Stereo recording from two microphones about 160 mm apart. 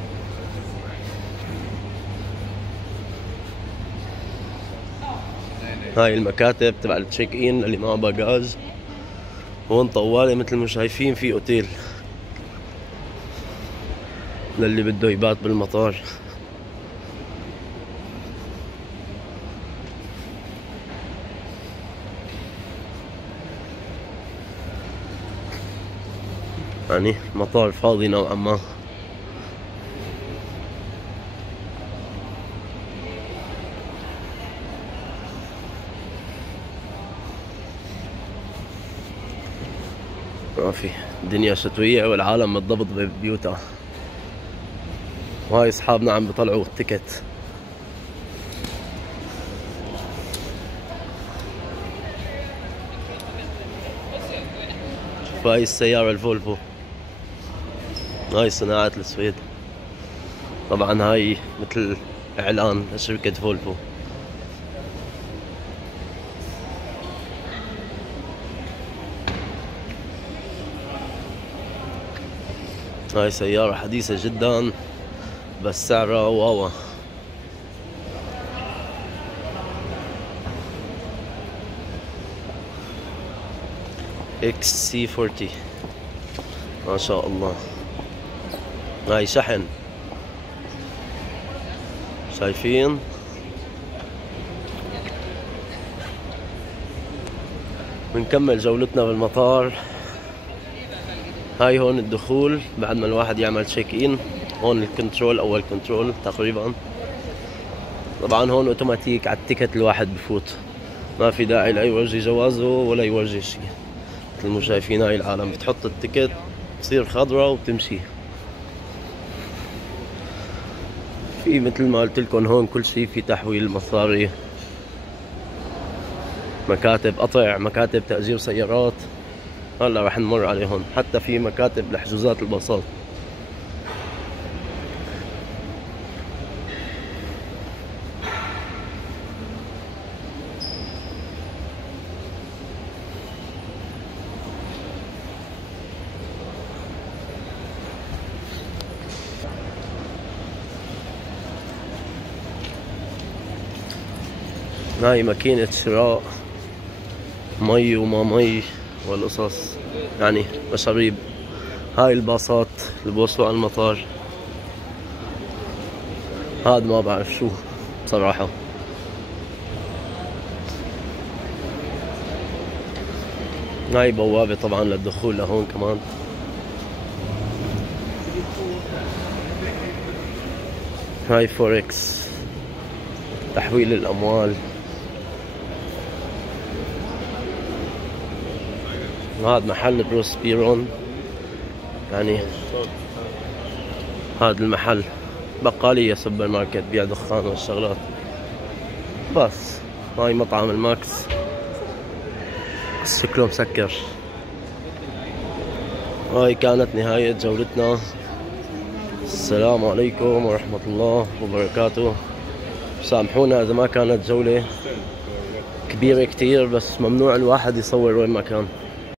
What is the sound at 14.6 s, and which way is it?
Speech, 10° right (ahead or behind).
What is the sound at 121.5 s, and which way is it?
Speech, 20° right (ahead or behind).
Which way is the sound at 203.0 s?
20° right (ahead or behind).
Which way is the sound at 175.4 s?
5° right (ahead or behind).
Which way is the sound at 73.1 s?
Centre (ahead or behind).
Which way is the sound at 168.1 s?
5° right (ahead or behind).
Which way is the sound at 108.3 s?
Centre (ahead or behind).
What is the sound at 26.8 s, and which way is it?
Speech, 5° right (ahead or behind).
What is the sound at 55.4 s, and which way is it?
Speech, 5° right (ahead or behind).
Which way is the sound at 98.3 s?
5° right (ahead or behind).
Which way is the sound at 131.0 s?
15° right (ahead or behind).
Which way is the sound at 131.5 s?
20° right (ahead or behind).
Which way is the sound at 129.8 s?
10° right (ahead or behind).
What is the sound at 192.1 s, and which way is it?
A man's voice, 5° right (ahead or behind).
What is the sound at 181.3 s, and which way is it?
Speech, 10° right (ahead or behind).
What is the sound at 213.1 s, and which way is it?
Speech, 5° right (ahead or behind).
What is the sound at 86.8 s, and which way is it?
Speech, centre (ahead or behind).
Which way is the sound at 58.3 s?
Centre (ahead or behind).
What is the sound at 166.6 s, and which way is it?
Speech, 10° right (ahead or behind).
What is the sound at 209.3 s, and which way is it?
Speech, centre (ahead or behind).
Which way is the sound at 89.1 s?
5° left (ahead or behind).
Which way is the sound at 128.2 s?
25° right (ahead or behind).